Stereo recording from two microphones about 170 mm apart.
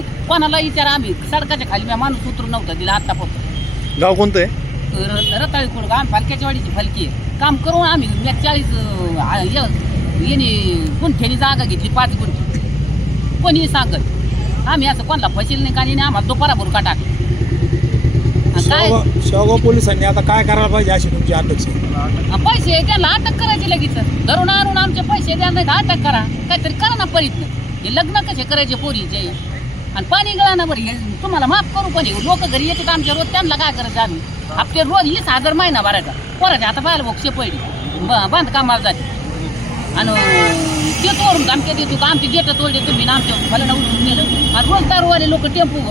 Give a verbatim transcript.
कोणाला विचार आम्ही सडकाच्या खाली मी माणूस उतरून नव्हता दिला आता फक्त. गाव कोणतं आहे? रताळी खुर्द. आम्ही फालक्याच्या वाडीची फालकी आहे. काम करून आम्ही चाळीस येणे गुंठ्यानी जागा घेतली, पाच गुंठे. कोणी सांगत आम्ही असं कोणाला फसेल नाही, काही नाही. आम्हाला दुपाराभर का टाकलं. शेवगाव पोलिसांनी आता काय करायला पाहिजे अशी तुमची अपेक्षा? पैसे त्याला अटक करायची लगेच. धरून आणून आमचे पैसे द्या, नाही अटक करा, काहीतरी करा ना प्रयत्न. हे लग्न कसे करायचे पोरीचे आणि पाणी गळा ना बरं. तुम्हाला माफ करू पण लोक घरी येतात आमच्या रोज, त्यांना काय करायचं आम्ही? आपले रोज वीस हजार महिना भरायचा. पोराच्या आता पाहायला बघ शेपडी बांधकामाला जाते आणि ते तोडून आमच्या देतो का आमचे गेट तोडले तुम्ही ना आमच्या मला उठून नेलं. आणि रोज दारूवाले लोक टेम्पो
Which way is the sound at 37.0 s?
35° left (ahead or behind).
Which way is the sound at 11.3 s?
Centre (ahead or behind).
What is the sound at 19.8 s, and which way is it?
Speech, 40° right (ahead or behind).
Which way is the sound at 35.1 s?
35° left (ahead or behind).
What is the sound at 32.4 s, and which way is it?
Speech, 40° left (ahead or behind).